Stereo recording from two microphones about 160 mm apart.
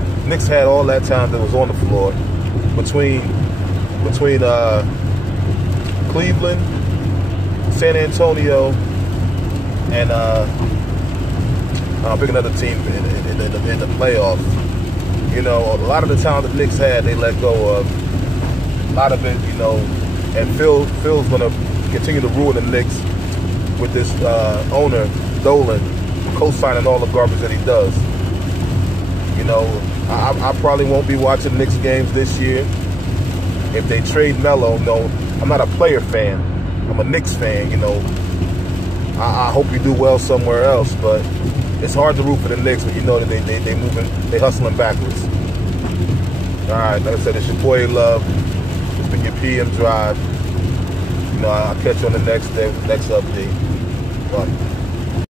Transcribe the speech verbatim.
Knicks had all that time that was on the floor between between uh, Cleveland, San Antonio, and uh, I'll pick another team in, in, in, the, in the playoffs. You know, a lot of the time the Knicks had, they let go of. A lot of it, you know, and Phil Phil's going to continue to ruin the Knicks with this uh, owner, Dolan, co-signing all the garbage that he does. You know, I, I probably won't be watching Knicks games this year. If they trade Melo, no, I'm not a player fan. I'm a Knicks fan, you know. I, I hope you do well somewhere else, but it's hard to root for the Knicks when you know that they they they moving, they hustling backwards. All right, like I said, it's your boy Love. It's been your P M Drive. You know, I'll catch you on the next day, next update. Bye.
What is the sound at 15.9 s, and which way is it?
Speech, 10° left (ahead or behind).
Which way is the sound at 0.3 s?
15° left (ahead or behind).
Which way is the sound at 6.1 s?
10° left (ahead or behind).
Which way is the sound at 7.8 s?
15° left (ahead or behind).